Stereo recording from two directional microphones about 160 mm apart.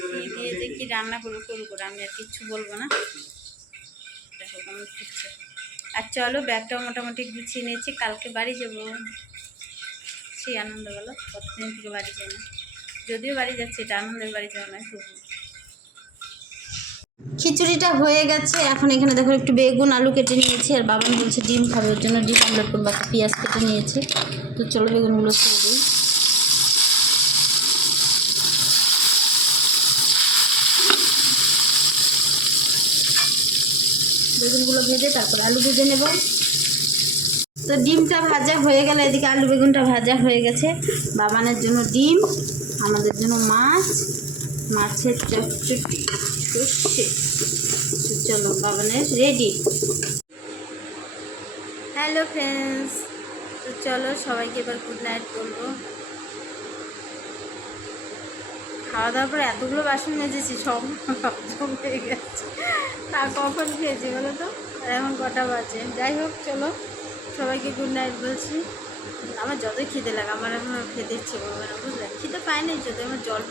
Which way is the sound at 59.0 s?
10° left (ahead or behind).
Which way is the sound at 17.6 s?
70° right (ahead or behind).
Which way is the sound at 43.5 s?
50° right (ahead or behind).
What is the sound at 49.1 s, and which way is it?
A woman's voice, 45° right (ahead or behind).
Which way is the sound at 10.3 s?
15° left (ahead or behind).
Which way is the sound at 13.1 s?
15° left (ahead or behind).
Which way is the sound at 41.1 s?
45° right (ahead or behind).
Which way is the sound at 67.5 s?
10° left (ahead or behind).